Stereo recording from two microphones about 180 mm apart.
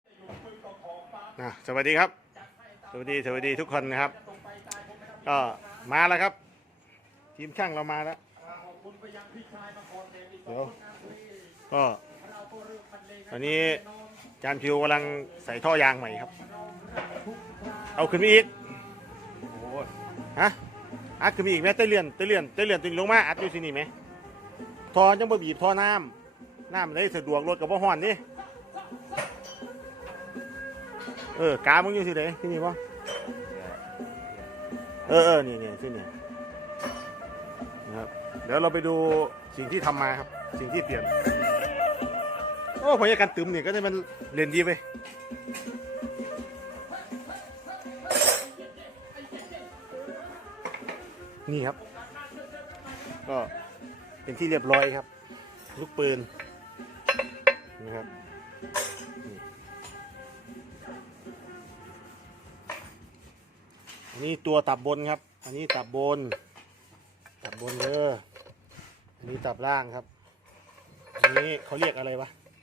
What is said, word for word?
นะสวัสดีครับสวัสดีสวัสดีทุกคนนะครับก็มาแล้วครับทีมช่างเรามาแล้วเดี๋ยวก็ตอนนี้จานพิวกำลังใส่ท่อยางใหม่ครับเอาขึ้นไปอีกโอ้ฮะอัดขึ้นไปอีกไหมเตะเลื่อนเตะเลื่อนเตะเลื่อนตึงลงมาอัดอยู่ที่นี่ไหมท่อจังบ่บีบท่อน้ำน้ำได้สะดวกรถกับบ่ฮ้อนนี่เออกามึงอยู่ที่ไหนที่นี่ป่ะเออเออนี่นี่ที่นี่นะครับเดี๋ยวเราไปดูสิ่งที่ทำมาครับสิ่งที่เปลี่ยนโอ้พยาการตึมเนี่ยก็จะมันเรียนดีไปนี่ครับก็เป็นที่เรียบร้อยครับลูกปืนนะครับอันนี้ตัวตับบนครับอันนี้ตับบนตับบนเด้ออันนี้ตับล่างครับอันนี้เขาเรียกอะไรวะ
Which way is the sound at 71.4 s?
30° right (ahead or behind).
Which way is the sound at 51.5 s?
25° right (ahead or behind).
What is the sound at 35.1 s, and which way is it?
A man's voice, 15° right (ahead or behind).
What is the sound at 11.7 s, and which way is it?
A man's voice, 50° left (ahead or behind).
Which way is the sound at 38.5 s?
20° right (ahead or behind).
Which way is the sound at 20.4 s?
20° right (ahead or behind).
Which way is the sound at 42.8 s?
10° left (ahead or behind).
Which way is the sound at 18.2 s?
10° right (ahead or behind).